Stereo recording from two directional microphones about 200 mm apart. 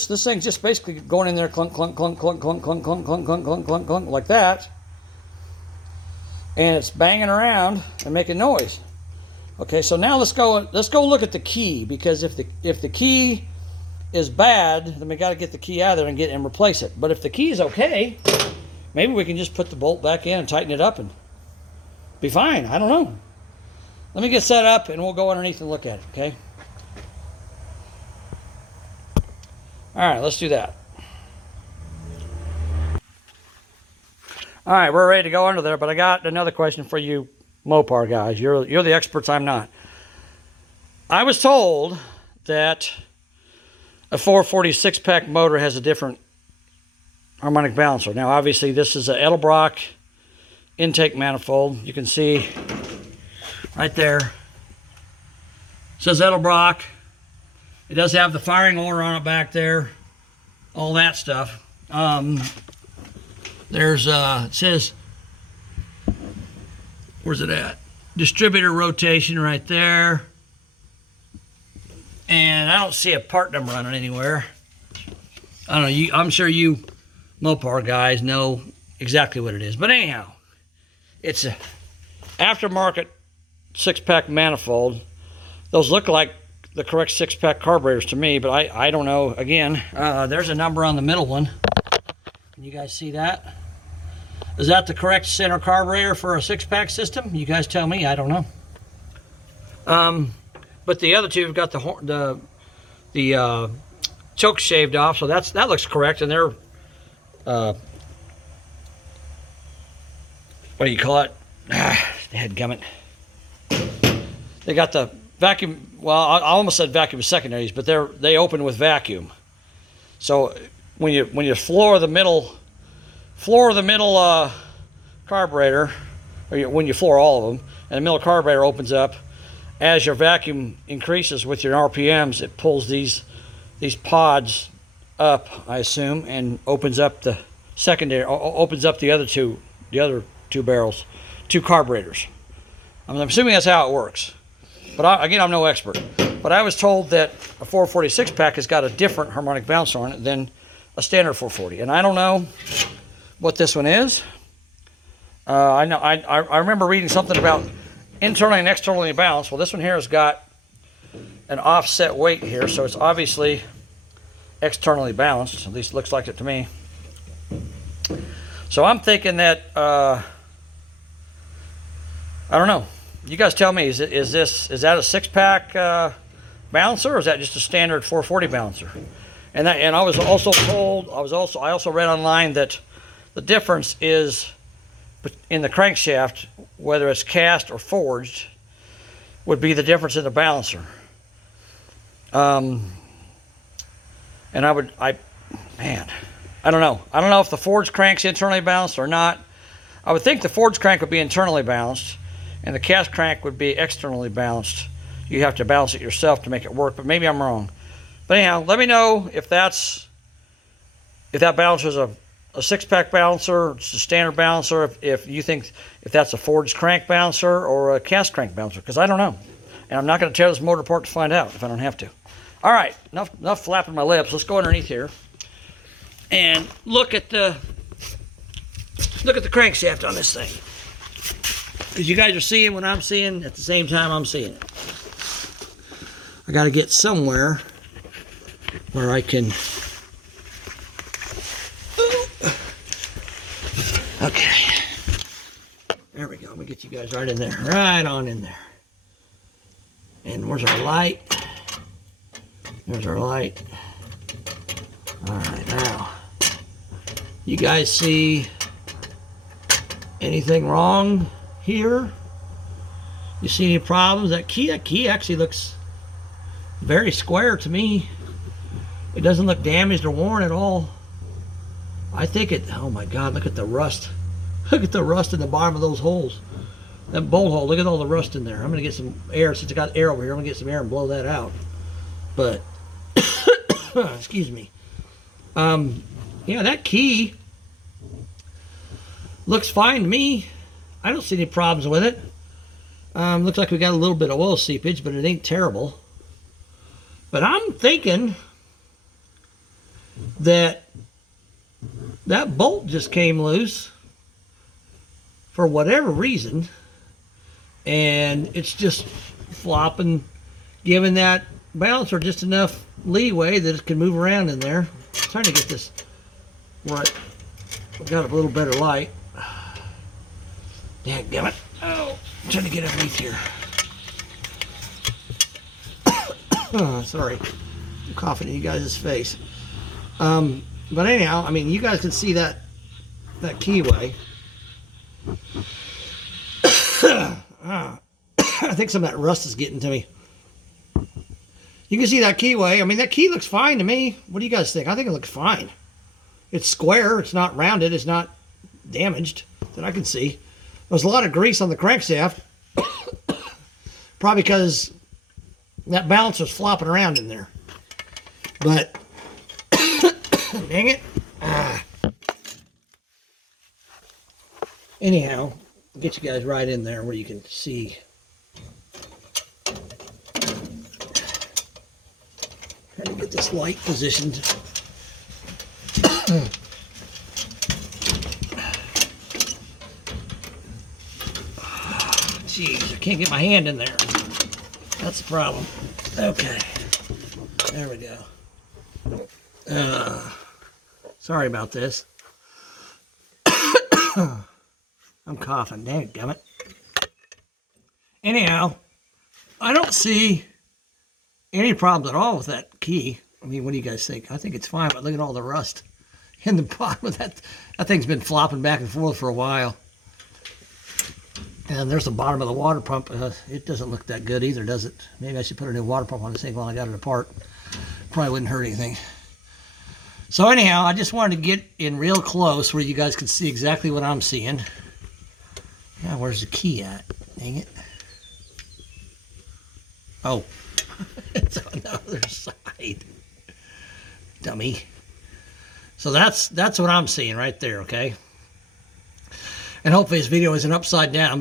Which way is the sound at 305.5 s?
5° left (ahead or behind).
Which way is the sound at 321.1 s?
10° left (ahead or behind).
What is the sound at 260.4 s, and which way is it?
Speech, 10° right (ahead or behind).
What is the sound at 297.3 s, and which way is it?
Speech, 10° left (ahead or behind).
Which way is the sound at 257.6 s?
10° right (ahead or behind).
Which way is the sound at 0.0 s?
20° left (ahead or behind).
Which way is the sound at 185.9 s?
5° right (ahead or behind).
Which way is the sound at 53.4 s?
10° right (ahead or behind).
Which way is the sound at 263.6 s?
Centre (ahead or behind).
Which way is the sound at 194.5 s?
5° right (ahead or behind).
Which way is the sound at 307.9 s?
10° left (ahead or behind).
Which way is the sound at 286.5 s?
5° left (ahead or behind).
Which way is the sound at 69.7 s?
10° right (ahead or behind).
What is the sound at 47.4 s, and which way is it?
A man's voice, 5° right (ahead or behind).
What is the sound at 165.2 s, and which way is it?
Speech, 10° right (ahead or behind).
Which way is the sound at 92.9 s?
5° right (ahead or behind).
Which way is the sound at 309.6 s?
10° left (ahead or behind).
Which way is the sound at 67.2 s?
5° right (ahead or behind).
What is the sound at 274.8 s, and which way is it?
Speech, 15° left (ahead or behind).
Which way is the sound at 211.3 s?
5° right (ahead or behind).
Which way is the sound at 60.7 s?
Centre (ahead or behind).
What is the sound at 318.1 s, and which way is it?
Speech, 10° left (ahead or behind).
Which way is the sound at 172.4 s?
10° right (ahead or behind).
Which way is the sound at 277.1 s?
5° left (ahead or behind).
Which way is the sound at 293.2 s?
10° left (ahead or behind).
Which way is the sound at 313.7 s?
15° left (ahead or behind).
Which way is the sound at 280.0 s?
5° left (ahead or behind).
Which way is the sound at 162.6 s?
5° right (ahead or behind).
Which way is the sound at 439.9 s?
15° left (ahead or behind).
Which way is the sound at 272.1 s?
5° left (ahead or behind).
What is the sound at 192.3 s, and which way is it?
Speech, 5° right (ahead or behind).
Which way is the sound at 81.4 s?
Centre (ahead or behind).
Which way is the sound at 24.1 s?
30° left (ahead or behind).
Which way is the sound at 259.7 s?
5° right (ahead or behind).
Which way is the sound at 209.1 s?
Centre (ahead or behind).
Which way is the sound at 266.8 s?
5° left (ahead or behind).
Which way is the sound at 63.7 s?
20° right (ahead or behind).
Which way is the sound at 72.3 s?
15° right (ahead or behind).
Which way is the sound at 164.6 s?
15° left (ahead or behind).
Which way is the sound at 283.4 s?
5° left (ahead or behind).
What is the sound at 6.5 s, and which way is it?
Speech, 20° left (ahead or behind).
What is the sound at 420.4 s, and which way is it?
Speech, 15° right (ahead or behind).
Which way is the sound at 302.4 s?
10° left (ahead or behind).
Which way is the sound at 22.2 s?
35° left (ahead or behind).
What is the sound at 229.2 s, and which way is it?
Speech, centre (ahead or behind).